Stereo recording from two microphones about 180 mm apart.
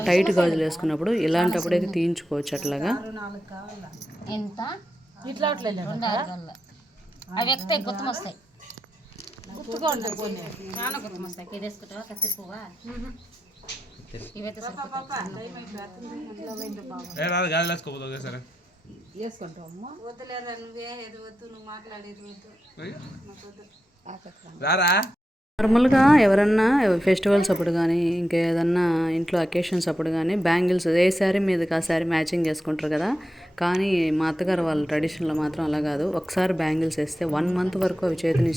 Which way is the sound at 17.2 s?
70° left (ahead or behind).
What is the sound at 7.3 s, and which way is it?
A woman's voice, 25° left (ahead or behind).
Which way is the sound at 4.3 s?
25° left (ahead or behind).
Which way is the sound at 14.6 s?
20° right (ahead or behind).